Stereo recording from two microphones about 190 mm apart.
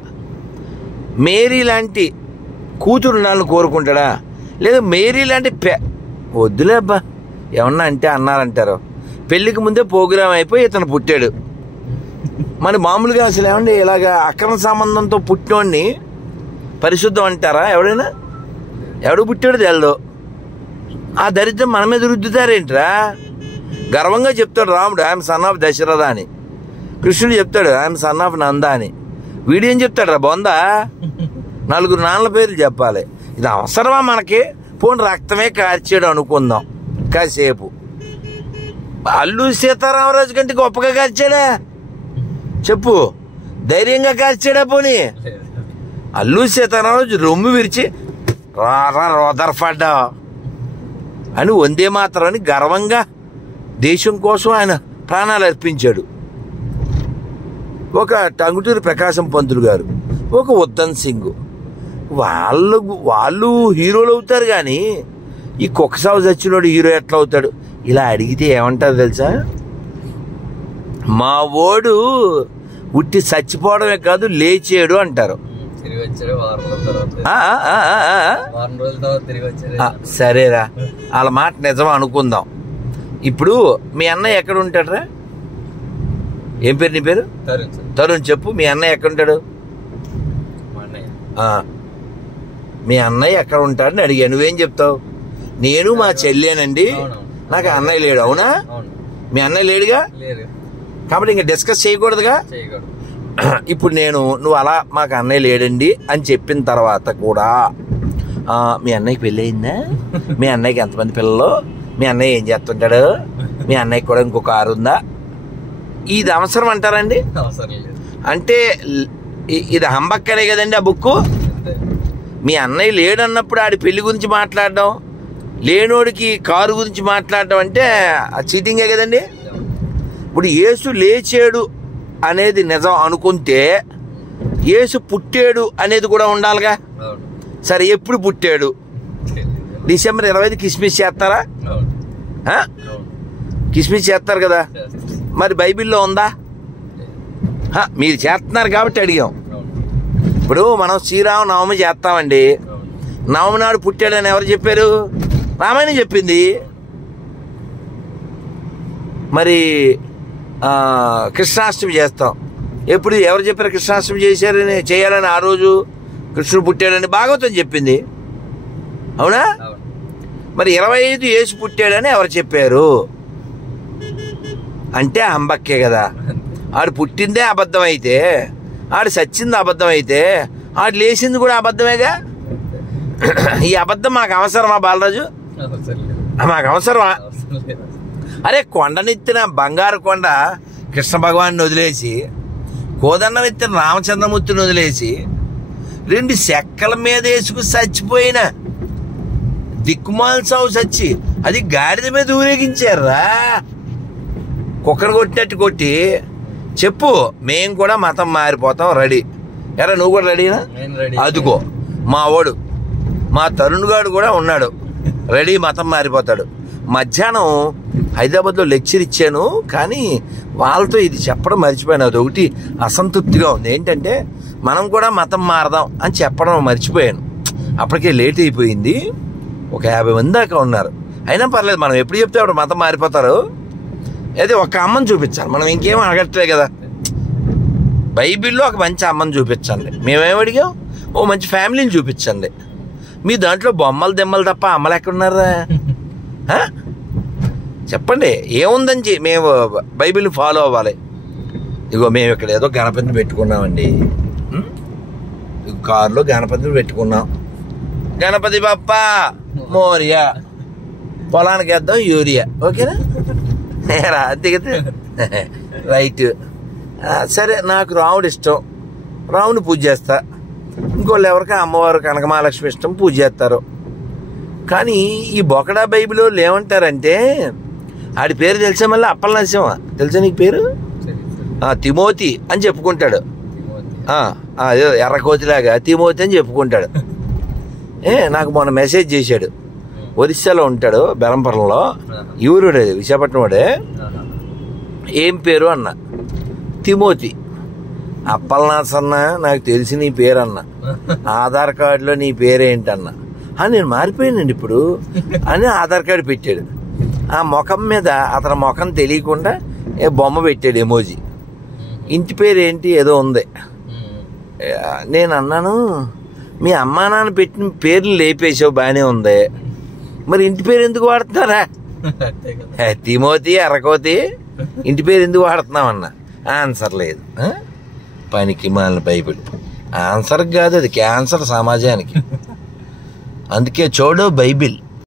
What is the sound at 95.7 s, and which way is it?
Speech, 15° left (ahead or behind).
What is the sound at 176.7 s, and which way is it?
Speech, centre (ahead or behind).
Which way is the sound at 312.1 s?
10° right (ahead or behind).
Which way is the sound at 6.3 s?
15° right (ahead or behind).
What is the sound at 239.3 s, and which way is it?
Speech, 5° right (ahead or behind).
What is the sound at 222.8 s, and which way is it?
Speech, 15° right (ahead or behind).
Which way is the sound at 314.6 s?
15° right (ahead or behind).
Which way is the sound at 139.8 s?
15° right (ahead or behind).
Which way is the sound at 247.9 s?
5° right (ahead or behind).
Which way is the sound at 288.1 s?
5° right (ahead or behind).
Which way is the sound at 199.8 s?
10° left (ahead or behind).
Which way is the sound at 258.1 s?
5° right (ahead or behind).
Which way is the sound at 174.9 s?
10° left (ahead or behind).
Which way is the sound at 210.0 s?
20° left (ahead or behind).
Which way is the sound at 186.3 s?
Centre (ahead or behind).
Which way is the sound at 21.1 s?
5° right (ahead or behind).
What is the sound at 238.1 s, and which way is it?
A man's voice, 5° right (ahead or behind).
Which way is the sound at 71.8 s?
15° right (ahead or behind).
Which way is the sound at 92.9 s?
20° left (ahead or behind).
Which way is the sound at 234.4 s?
5° left (ahead or behind).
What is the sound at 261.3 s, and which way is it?
Speech, 20° right (ahead or behind).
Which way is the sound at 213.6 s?
15° right (ahead or behind).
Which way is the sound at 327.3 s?
Centre (ahead or behind).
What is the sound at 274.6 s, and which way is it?
A man's voice, 10° right (ahead or behind).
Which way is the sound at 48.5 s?
10° left (ahead or behind).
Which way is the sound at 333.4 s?
5° right (ahead or behind).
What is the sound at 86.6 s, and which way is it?
Speech, 5° left (ahead or behind).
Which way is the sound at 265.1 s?
20° right (ahead or behind).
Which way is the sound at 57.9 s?
15° right (ahead or behind).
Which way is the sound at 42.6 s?
15° left (ahead or behind).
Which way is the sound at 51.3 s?
10° right (ahead or behind).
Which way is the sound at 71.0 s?
10° right (ahead or behind).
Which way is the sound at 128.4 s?
15° right (ahead or behind).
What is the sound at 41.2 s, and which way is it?
Speech, 15° left (ahead or behind).